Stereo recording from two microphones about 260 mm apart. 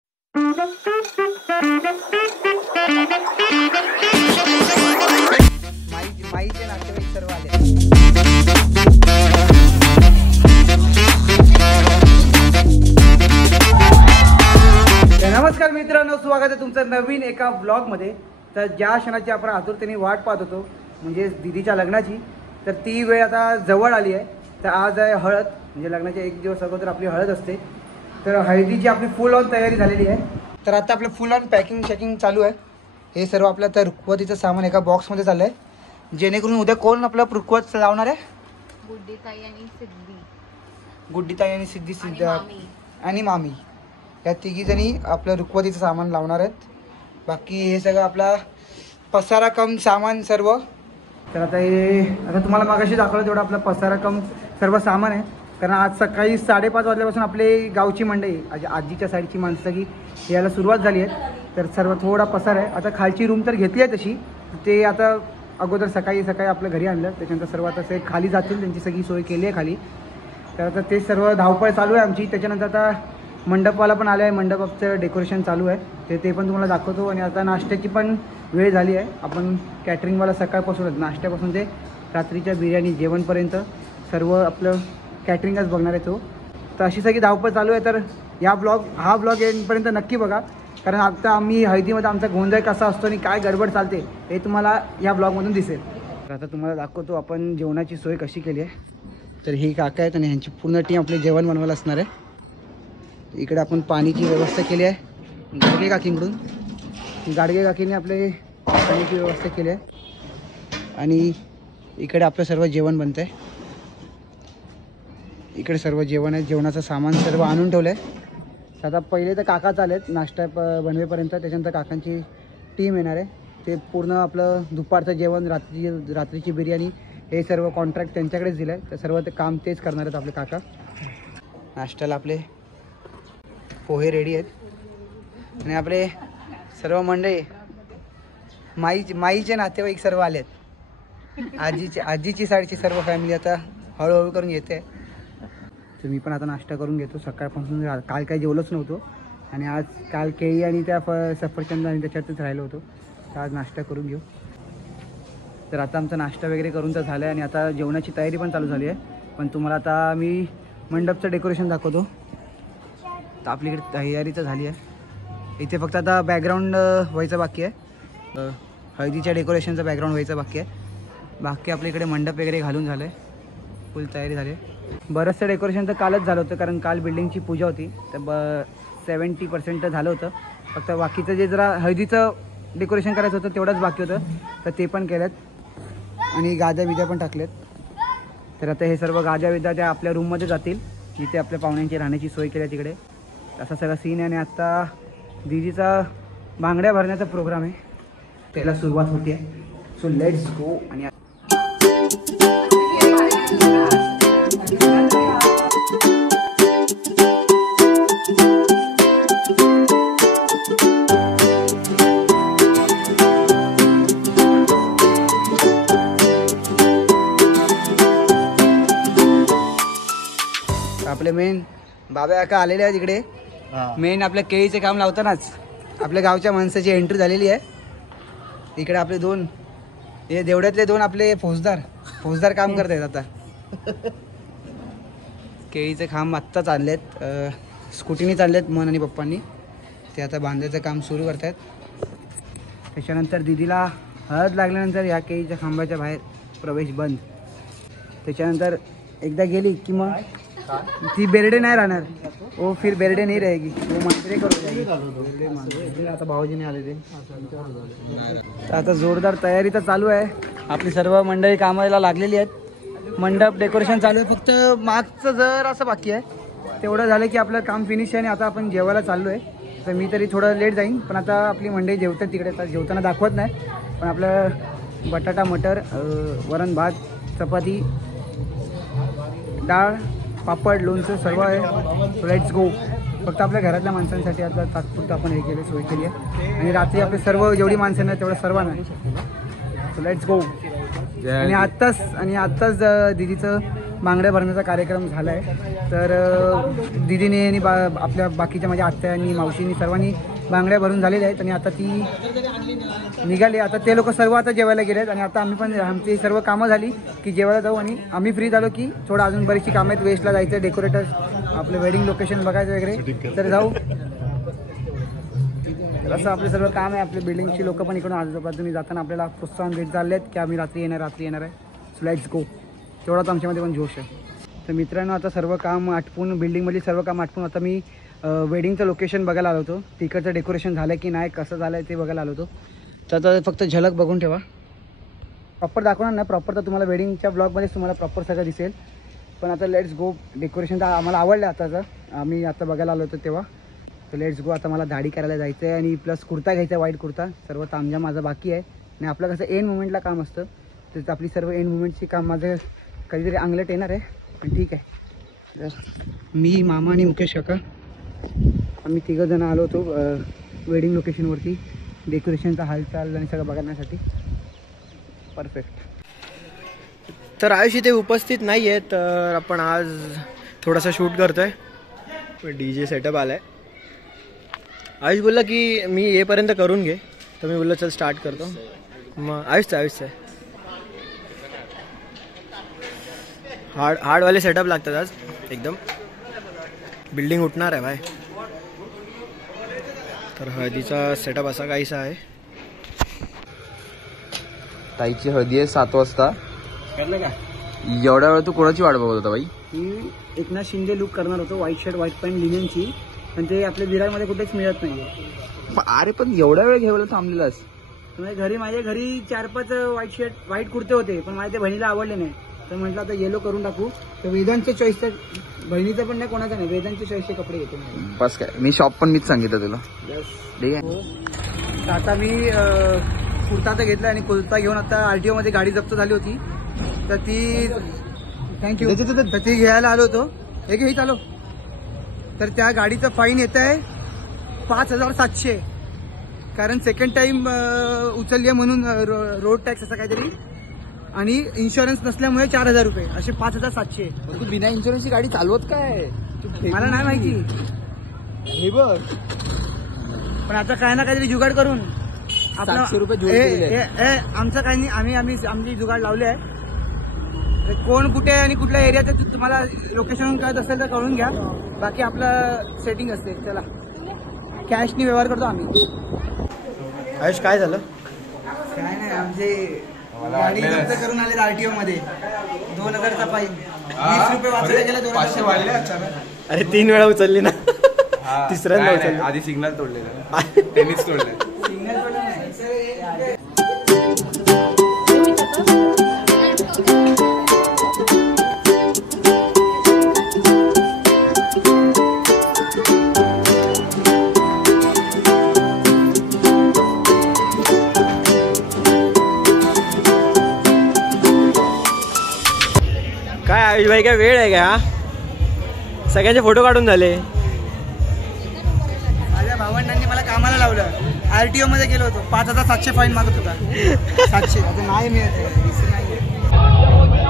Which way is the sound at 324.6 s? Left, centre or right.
Centre.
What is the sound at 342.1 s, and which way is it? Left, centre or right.
Speech, centre.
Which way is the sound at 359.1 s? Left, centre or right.
Centre.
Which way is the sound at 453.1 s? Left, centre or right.
Centre.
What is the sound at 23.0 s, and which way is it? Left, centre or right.
A man's voice, centre.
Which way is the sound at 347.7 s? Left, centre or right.
Centre.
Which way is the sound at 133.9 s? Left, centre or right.
Centre.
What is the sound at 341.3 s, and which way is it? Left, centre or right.
Speech, centre.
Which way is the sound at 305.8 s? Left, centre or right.
Centre.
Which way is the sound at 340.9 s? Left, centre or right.
Centre.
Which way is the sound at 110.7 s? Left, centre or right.
Centre.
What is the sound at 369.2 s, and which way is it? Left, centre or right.
Speech, centre.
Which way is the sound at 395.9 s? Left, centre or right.
Centre.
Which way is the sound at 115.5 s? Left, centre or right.
Centre.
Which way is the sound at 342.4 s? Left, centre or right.
Left.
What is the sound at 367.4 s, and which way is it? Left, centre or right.
Speech, centre.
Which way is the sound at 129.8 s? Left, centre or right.
Left.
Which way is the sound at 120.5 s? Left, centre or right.
Left.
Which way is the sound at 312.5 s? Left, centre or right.
Centre.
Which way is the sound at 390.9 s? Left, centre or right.
Centre.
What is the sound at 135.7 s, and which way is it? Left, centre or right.
Speech, centre.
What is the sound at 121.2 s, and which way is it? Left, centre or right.
Speech, centre.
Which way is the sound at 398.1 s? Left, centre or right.
Centre.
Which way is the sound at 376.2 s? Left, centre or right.
Centre.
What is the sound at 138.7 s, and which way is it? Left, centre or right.
Speech, centre.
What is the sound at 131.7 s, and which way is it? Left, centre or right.
Speech, centre.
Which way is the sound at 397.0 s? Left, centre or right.
Right.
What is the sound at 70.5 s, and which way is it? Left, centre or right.
A man's voice, centre.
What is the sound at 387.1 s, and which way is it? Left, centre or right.
Speech, centre.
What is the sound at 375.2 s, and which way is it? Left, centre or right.
Speech, centre.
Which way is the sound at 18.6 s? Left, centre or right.
Centre.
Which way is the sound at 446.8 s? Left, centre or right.
Centre.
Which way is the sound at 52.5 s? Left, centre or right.
Centre.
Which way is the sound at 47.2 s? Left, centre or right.
Centre.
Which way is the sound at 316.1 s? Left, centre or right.
Centre.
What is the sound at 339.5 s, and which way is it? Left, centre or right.
Speech, centre.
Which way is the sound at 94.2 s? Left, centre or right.
Centre.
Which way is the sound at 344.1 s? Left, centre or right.
Centre.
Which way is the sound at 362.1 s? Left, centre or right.
Centre.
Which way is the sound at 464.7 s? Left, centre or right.
Centre.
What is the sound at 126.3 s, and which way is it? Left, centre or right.
Speech, centre.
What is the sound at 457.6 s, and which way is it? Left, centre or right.
Speech, centre.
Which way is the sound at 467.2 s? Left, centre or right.
Centre.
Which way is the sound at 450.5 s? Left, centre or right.
Centre.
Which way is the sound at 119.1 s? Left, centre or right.
Centre.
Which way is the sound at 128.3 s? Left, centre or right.
Centre.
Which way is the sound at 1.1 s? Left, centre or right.
Centre.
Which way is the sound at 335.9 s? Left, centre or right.
Centre.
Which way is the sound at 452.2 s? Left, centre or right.
Centre.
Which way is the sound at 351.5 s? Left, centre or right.
Left.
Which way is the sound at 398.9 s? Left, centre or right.
Centre.